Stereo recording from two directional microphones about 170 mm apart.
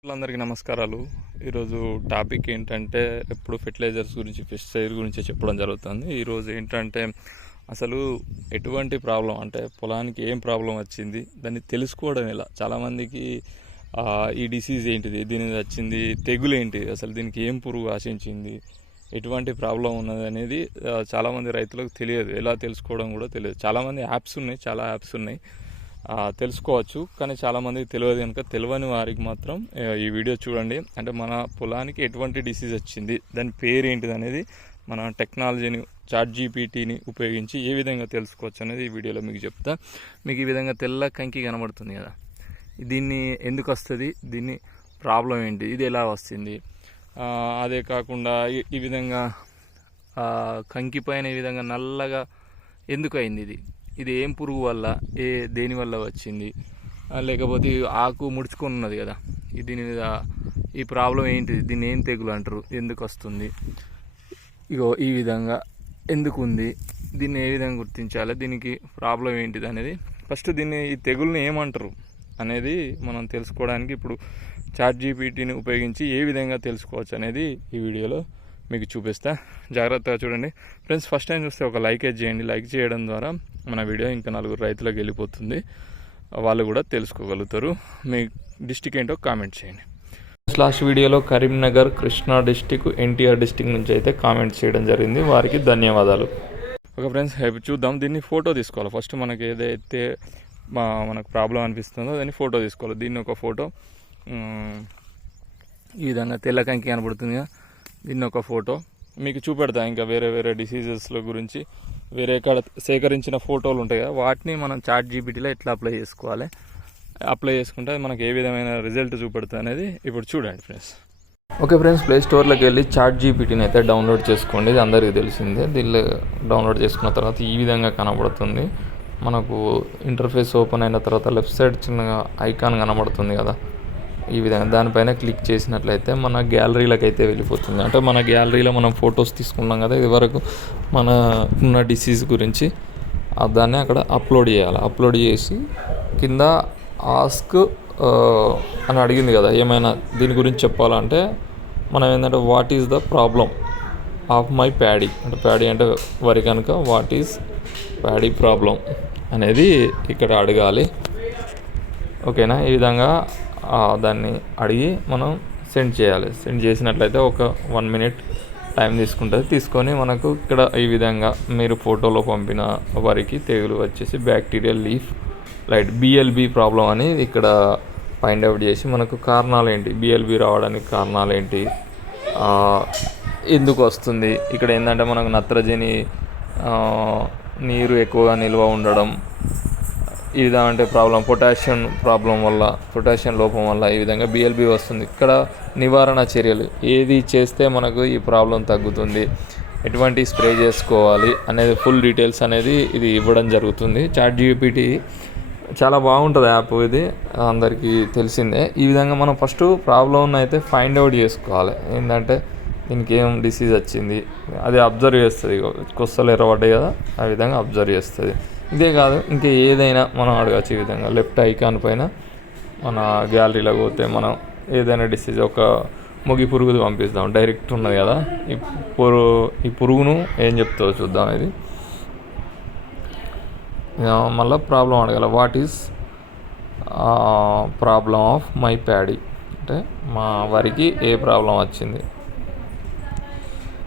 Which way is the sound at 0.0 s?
10° right (ahead or behind).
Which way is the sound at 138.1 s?
55° left (ahead or behind).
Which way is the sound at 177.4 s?
20° left (ahead or behind).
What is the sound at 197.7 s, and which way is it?
Speech, 25° left (ahead or behind).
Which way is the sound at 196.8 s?
40° left (ahead or behind).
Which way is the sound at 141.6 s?
50° left (ahead or behind).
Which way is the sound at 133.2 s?
10° left (ahead or behind).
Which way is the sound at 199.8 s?
15° left (ahead or behind).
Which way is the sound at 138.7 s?
45° left (ahead or behind).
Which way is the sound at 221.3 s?
30° left (ahead or behind).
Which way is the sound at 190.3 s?
20° left (ahead or behind).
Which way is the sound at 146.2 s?
15° left (ahead or behind).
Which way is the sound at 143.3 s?
20° left (ahead or behind).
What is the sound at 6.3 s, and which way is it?
Speech, 10° right (ahead or behind).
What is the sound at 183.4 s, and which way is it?
Speech, 30° left (ahead or behind).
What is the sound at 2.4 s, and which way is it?
Speech, 25° right (ahead or behind).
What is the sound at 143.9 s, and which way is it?
A man's voice, 45° left (ahead or behind).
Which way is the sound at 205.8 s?
15° left (ahead or behind).